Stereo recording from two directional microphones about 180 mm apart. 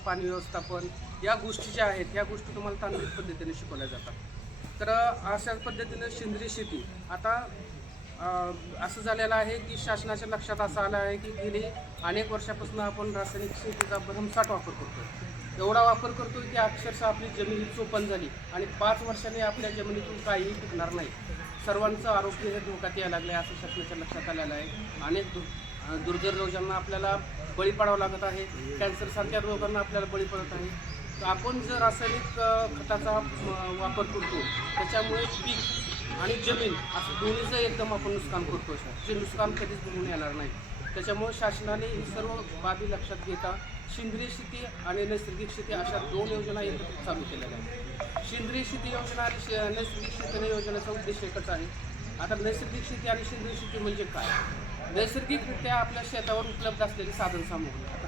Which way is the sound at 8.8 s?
Centre (ahead or behind).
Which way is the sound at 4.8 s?
Centre (ahead or behind).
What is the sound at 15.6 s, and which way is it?
Speech, 5° left (ahead or behind).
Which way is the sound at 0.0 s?
Centre (ahead or behind).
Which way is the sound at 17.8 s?
10° left (ahead or behind).